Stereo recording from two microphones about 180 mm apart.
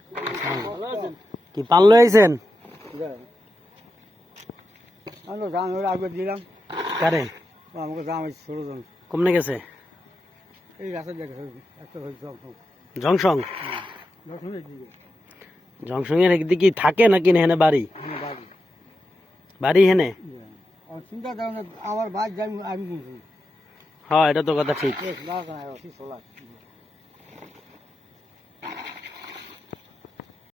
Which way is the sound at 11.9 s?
20° right (ahead or behind).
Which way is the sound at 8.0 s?
60° right (ahead or behind).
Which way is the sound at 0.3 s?
20° right (ahead or behind).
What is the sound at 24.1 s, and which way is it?
Speech, centre (ahead or behind).